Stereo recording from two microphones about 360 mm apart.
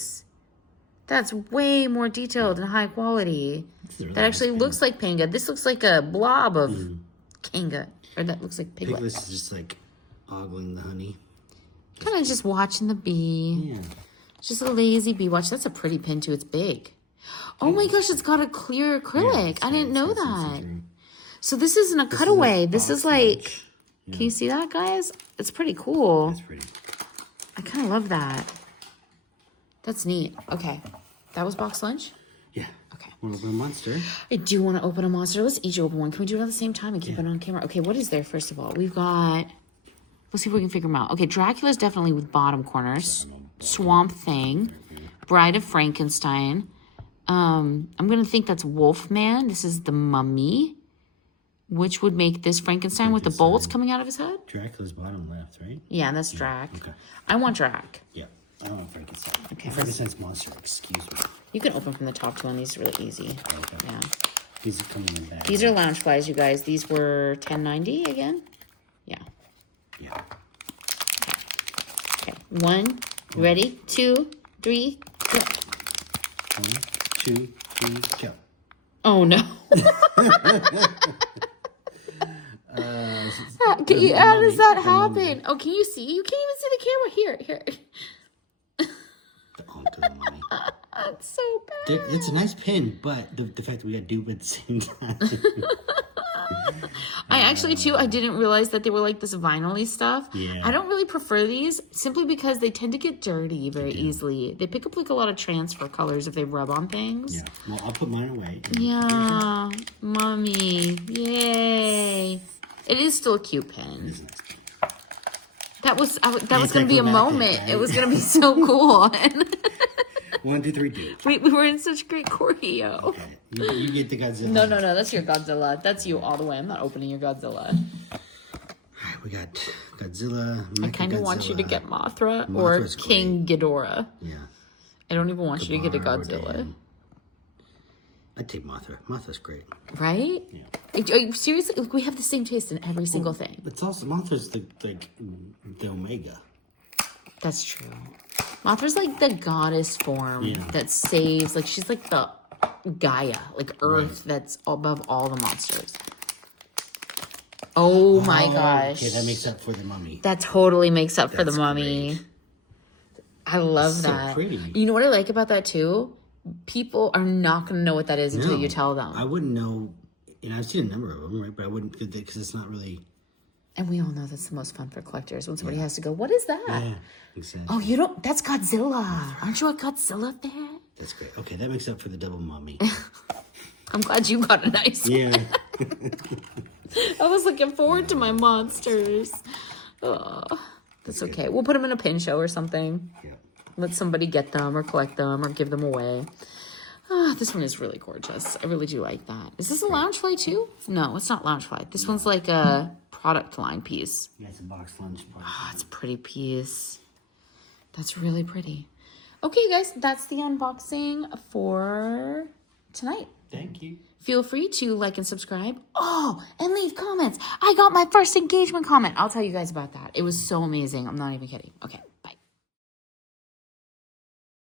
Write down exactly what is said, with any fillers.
That's way more detailed and high quality. Really that actually nice looks like Panga. This looks like a blob of mm. Kanga. Or that looks like Piglet. Piglet's just like ogling the honey. Kind of just watching the bee. Yeah. Just a lazy bee watch. That's a pretty pin too. It's big. Oh my gosh, it's got a clear acrylic. Yeah, I didn't know that. So this isn't a this cutaway. Is this is like, yeah. Can you see that, guys? It's pretty cool. That's pretty. I kind of love that. That's neat. Okay. That was box lunch? Yeah. Okay. Want to open a monster? I do want to open a monster. Let's each open one. Can we do it at the same time and keep yeah. it on camera? Okay, what is there, first of all? We've got... Let's see if we can figure them out. Okay, Dracula's definitely with bottom corners. Swamp Thing. Bride of Frankenstein. Um, I'm going to think that's Wolfman. This is the Mummy. Which would make this Frankenstein with the bolts coming out of his head? Dracula's bottom left, right? Yeah, that's Drac. Yeah. Okay. I want Drac. Yeah. I don't want Frankenstein. Okay. Frankenstein's monster, excuse me. You can open from the top too, and these are really easy. Okay. Yeah. These are coming in back. These are lounge flies, you guys. These were ten ninety again? Yeah. Yeah. Okay. Okay. One. You ready? Two, three, go. One, two, three, go. Oh no. uh, how, can you, how does that happen? Oh, can you see? You can't even see the camera. Here, here. That's so bad. It's a nice pin, but the, the fact that we got dupe at the same time. I actually, too, I didn't realize that they were like this vinyl-y stuff. Yeah. I don't really prefer these simply because they tend to get dirty very easily. They pick up like a lot of transfer colors if they rub on things. Yeah. Well, I'll put mine away. Yeah. Mommy. Yay. It is still a cute pin. It is a nice pin. That was I, that was going to be a moment. Pin, right? It was going to be so cool. One, two, three, do. Wait, we were in such great choreo. Okay. You, you get the Godzilla. No, no, no. That's your Godzilla. That's you all the way. I'm not opening your Godzilla. All right, we got Godzilla. I kind of want you to get Mothra Mothra's or King great. Ghidorah. Yeah. I don't even want Gabar, you to get a Godzilla. I'd take Mothra. Mothra's great. Right? Yeah. Are you, seriously? Like, we have the same taste in every single well, thing. It's also, Mothra's the, like, the Omega. That's true. Mothra's like the goddess form yeah. that saves, like she's like the Gaia, like Earth right. that's above all the monsters. Oh, oh my gosh. Okay, that makes up for the Mummy. That totally makes up that's for the Mummy. Great. I love it's that. So pretty. You know what I like about that too? People are not going to know what that is no, until you tell them. I wouldn't know, and I've seen a number of them, right? But I wouldn't, because it's not really... And we all know that's the most fun for collectors when somebody yeah. has to go, what is that? Yeah, exactly. Oh, you don't, that's Godzilla. Aren't you a Godzilla fan? That's great. Okay, that makes up for the double Mummy. I'm glad you got a nice yeah. one. I was looking forward to my monsters. Oh, that's okay. We'll put them in a pin show or something. Yeah. Let somebody get them or collect them or give them away. Oh, this one is really gorgeous. I really do like that. Is this a lounge fly too? No, it's not lounge fly. This one's like a product line piece. Yeah, it's a box lunch. Oh, it's a pretty piece. That's really pretty. Okay, guys, that's the unboxing for tonight. Thank you. Feel free to like and subscribe. Oh, and leave comments. I got my first engagement comment. I'll tell you guys about that. It was so amazing. I'm not even kidding. Okay.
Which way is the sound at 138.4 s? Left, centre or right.
Centre.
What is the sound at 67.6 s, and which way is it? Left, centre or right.
Speech, centre.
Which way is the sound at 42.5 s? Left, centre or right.
Left.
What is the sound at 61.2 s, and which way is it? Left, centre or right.
Speech, centre.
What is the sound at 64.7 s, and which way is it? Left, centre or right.
Speech, right.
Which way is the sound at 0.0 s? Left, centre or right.
Centre.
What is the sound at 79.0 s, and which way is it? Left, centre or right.
A woman's voice, centre.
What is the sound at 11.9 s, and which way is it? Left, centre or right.
A woman's voice, centre.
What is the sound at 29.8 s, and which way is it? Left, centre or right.
Speech, centre.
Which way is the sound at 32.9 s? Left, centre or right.
Centre.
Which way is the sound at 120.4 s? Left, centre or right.
Right.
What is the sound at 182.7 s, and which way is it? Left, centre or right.
Speech, centre.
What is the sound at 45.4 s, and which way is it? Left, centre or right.
Speech, centre.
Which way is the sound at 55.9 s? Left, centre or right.
Centre.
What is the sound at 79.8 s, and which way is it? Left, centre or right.
Laughter, centre.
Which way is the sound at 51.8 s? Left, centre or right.
Centre.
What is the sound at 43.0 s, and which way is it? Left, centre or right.
Speech, centre.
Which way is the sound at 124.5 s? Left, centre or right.
Centre.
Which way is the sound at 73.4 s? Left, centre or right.
Centre.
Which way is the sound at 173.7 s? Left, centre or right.
Centre.